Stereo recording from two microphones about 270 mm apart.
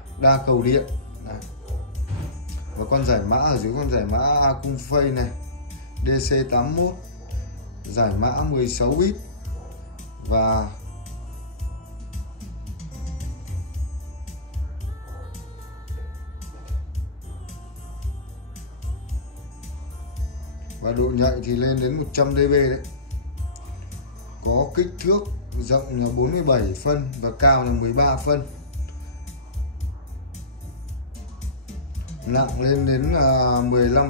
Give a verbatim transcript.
đa cầu điện này. Và con giải mã ở dưới con giải mã Acunphase này, D C tám mốt, giải mã mười sáu bit và và độ nhạy thì lên đến một trăm đê bê đấy. Có kích thước rộng là bốn mươi bảy phân và cao là mười ba phân. Nặng lên đến là mười lăm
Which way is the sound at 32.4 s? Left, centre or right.
Left.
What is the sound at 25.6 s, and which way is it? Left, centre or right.
Speech, left.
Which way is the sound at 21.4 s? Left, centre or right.
Left.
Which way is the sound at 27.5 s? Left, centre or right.
Left.